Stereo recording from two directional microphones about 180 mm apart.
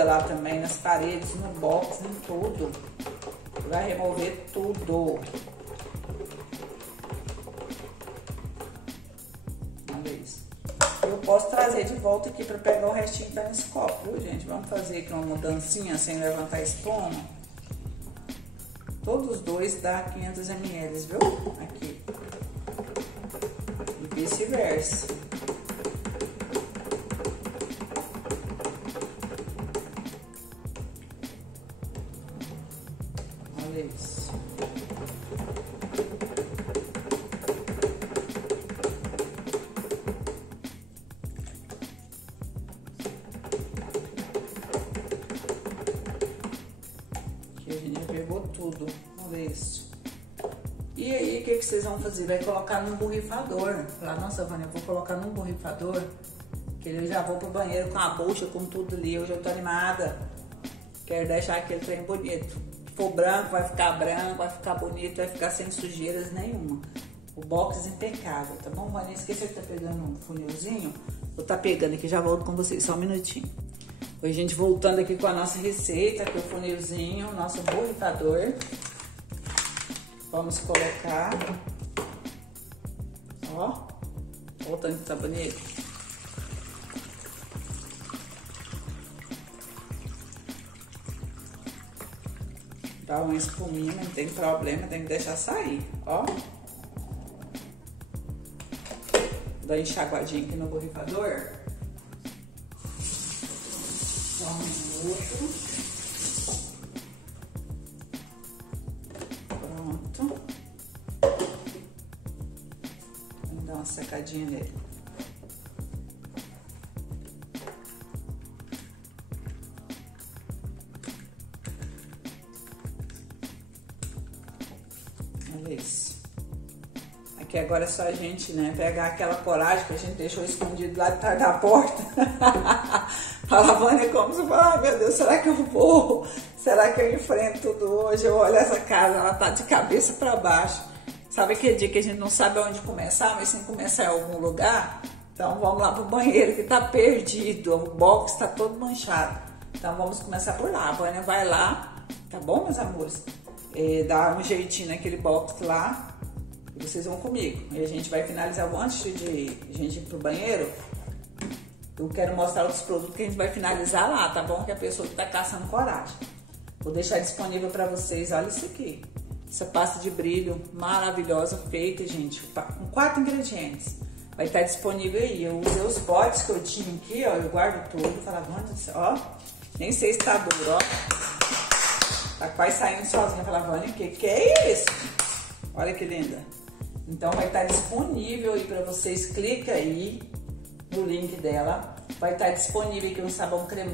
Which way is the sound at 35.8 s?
Centre (ahead or behind).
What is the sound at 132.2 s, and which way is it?
A woman's voice, 35° right (ahead or behind).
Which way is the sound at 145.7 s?
40° right (ahead or behind).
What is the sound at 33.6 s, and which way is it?
Music, centre (ahead or behind).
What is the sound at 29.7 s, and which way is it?
Music, centre (ahead or behind).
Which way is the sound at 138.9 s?
45° right (ahead or behind).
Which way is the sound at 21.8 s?
Centre (ahead or behind).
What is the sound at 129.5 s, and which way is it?
A woman's voice, 35° right (ahead or behind).